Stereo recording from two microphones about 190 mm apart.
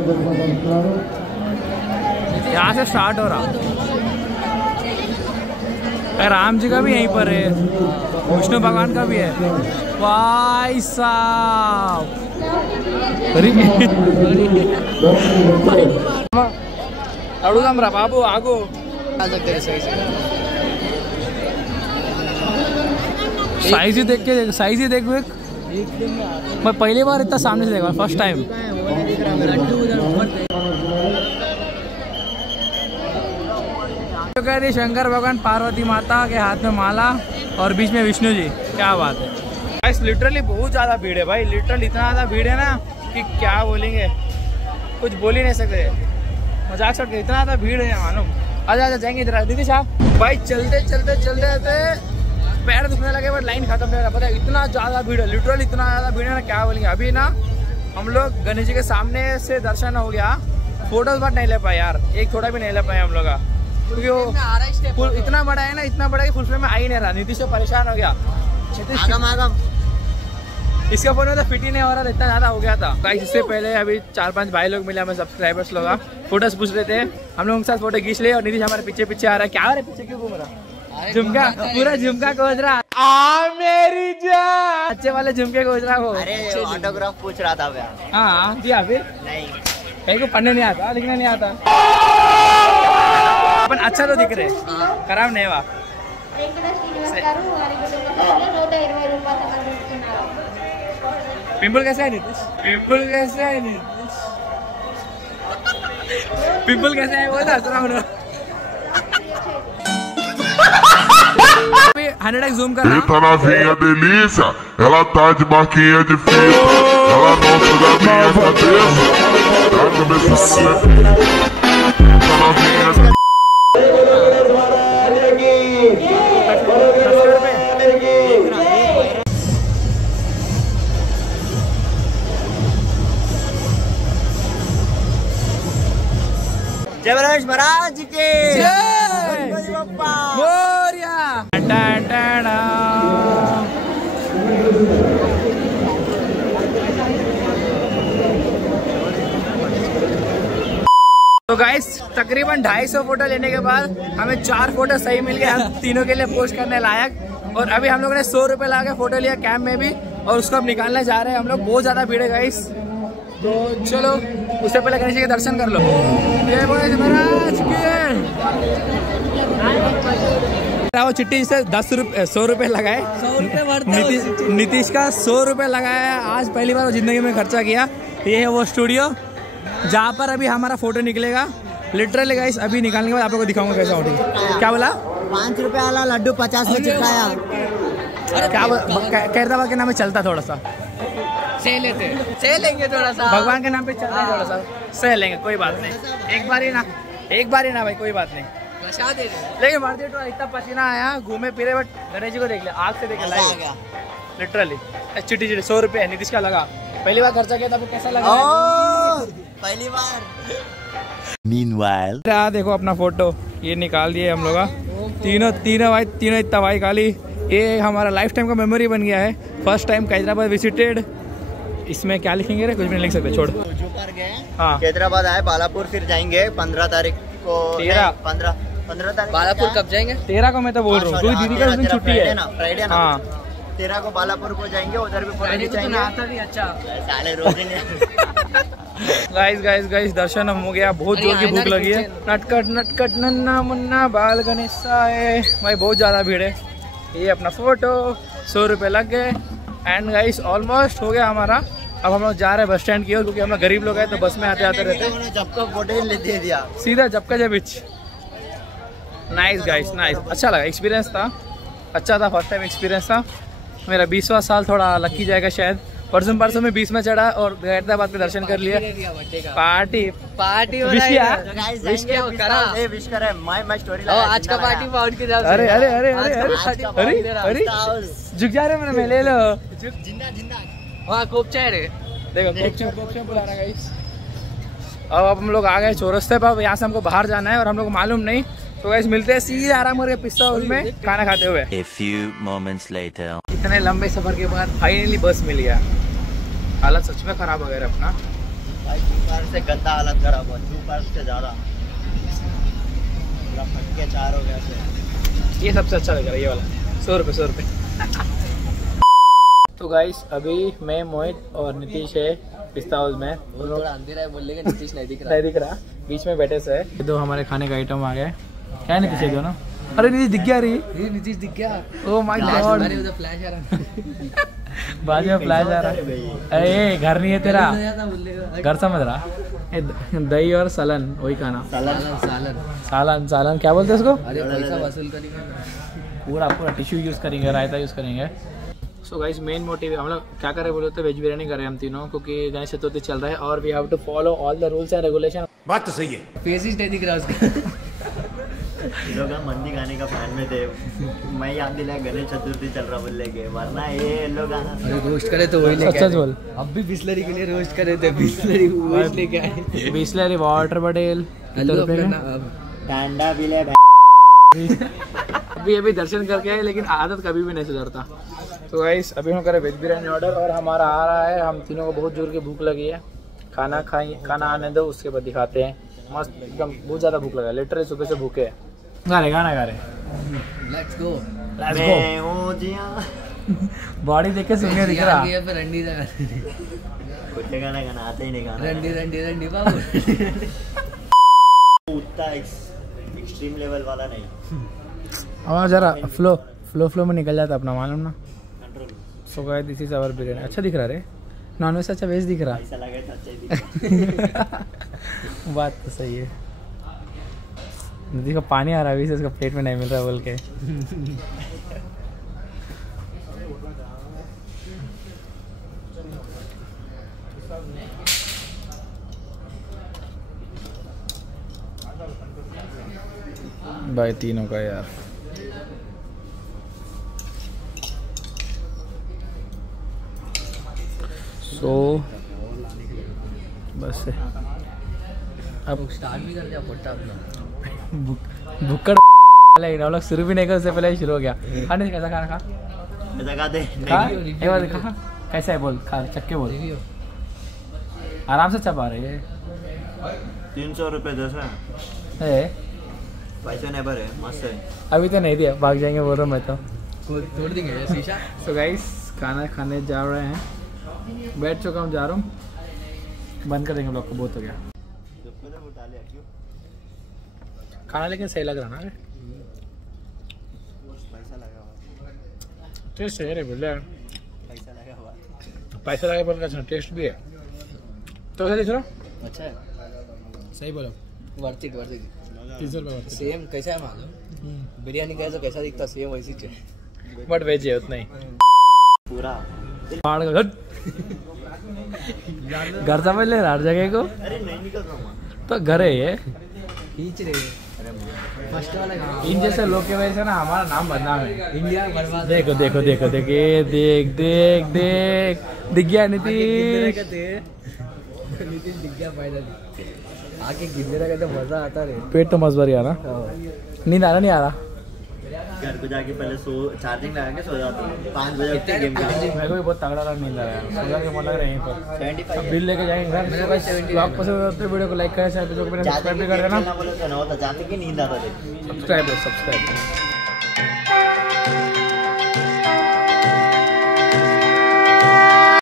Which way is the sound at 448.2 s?
5° left (ahead or behind).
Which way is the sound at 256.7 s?
15° left (ahead or behind).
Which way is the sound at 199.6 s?
Centre (ahead or behind).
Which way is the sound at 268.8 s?
40° right (ahead or behind).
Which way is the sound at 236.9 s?
25° right (ahead or behind).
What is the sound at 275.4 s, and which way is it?
Speech, 10° left (ahead or behind).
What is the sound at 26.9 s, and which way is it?
Speech, 25° right (ahead or behind).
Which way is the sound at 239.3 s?
5° right (ahead or behind).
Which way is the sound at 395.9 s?
20° right (ahead or behind).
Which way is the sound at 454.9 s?
35° left (ahead or behind).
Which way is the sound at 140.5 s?
Centre (ahead or behind).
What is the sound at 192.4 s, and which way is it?
Speech, 20° right (ahead or behind).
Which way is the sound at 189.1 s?
15° right (ahead or behind).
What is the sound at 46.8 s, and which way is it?
Speech, 10° right (ahead or behind).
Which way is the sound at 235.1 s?
Centre (ahead or behind).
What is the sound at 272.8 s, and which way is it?
Speech, 10° right (ahead or behind).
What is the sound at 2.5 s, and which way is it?
Speech, 10° right (ahead or behind).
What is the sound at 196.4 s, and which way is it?
Speech, centre (ahead or behind).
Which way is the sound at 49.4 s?
5° left (ahead or behind).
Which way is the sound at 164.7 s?
5° right (ahead or behind).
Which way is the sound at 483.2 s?
30° right (ahead or behind).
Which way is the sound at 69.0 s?
25° right (ahead or behind).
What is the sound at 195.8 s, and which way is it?
Speech, 50° left (ahead or behind).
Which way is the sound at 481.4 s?
30° right (ahead or behind).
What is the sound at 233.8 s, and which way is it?
Speech, 15° right (ahead or behind).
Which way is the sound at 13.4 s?
10° right (ahead or behind).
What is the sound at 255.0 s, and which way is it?
A man's voice, 50° right (ahead or behind).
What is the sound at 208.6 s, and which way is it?
Speech, 15° left (ahead or behind).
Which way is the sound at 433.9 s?
10° left (ahead or behind).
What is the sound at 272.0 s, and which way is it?
Speech, 15° right (ahead or behind).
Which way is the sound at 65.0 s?
10° left (ahead or behind).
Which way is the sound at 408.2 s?
10° left (ahead or behind).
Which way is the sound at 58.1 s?
5° right (ahead or behind).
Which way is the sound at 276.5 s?
25° right (ahead or behind).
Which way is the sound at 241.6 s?
10° left (ahead or behind).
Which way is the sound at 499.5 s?
10° right (ahead or behind).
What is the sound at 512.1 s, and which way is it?
Speech, 10° right (ahead or behind).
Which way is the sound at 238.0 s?
15° left (ahead or behind).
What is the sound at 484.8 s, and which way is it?
Speech, 25° right (ahead or behind).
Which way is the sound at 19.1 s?
40° right (ahead or behind).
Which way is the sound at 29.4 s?
75° right (ahead or behind).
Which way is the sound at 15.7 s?
25° right (ahead or behind).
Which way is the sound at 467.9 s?
10° right (ahead or behind).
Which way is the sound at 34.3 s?
10° right (ahead or behind).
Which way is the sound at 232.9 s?
15° left (ahead or behind).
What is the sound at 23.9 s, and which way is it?
Speech, 25° right (ahead or behind).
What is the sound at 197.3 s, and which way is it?
A woman's voice, 15° right (ahead or behind).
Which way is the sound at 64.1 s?
20° right (ahead or behind).